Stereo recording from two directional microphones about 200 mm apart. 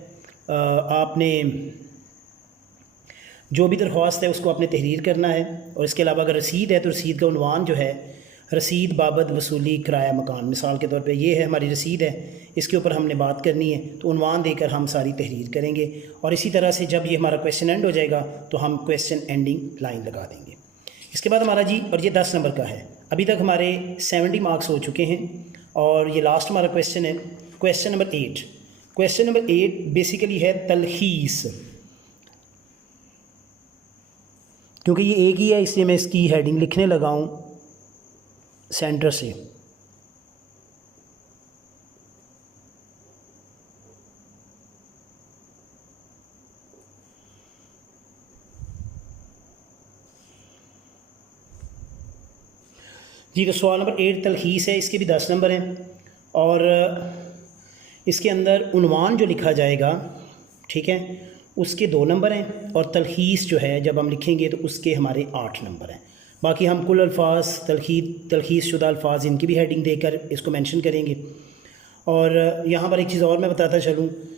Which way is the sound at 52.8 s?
15° right (ahead or behind).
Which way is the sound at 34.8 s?
10° right (ahead or behind).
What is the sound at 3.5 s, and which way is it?
Speech, 40° right (ahead or behind).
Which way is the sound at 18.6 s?
35° right (ahead or behind).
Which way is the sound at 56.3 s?
40° right (ahead or behind).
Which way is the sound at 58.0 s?
40° right (ahead or behind).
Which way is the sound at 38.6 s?
5° right (ahead or behind).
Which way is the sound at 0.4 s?
45° right (ahead or behind).